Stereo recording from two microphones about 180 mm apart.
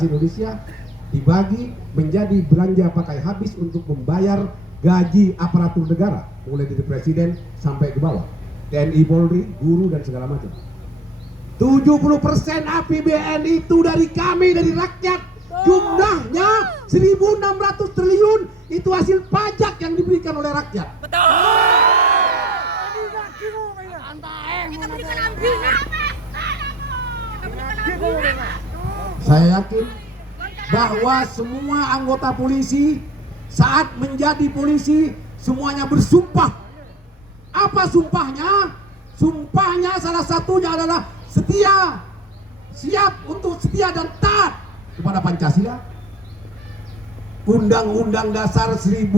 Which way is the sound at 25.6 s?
65° right (ahead or behind).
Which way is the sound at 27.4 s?
45° right (ahead or behind).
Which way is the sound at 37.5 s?
20° right (ahead or behind).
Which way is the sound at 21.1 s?
45° right (ahead or behind).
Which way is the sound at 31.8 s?
20° right (ahead or behind).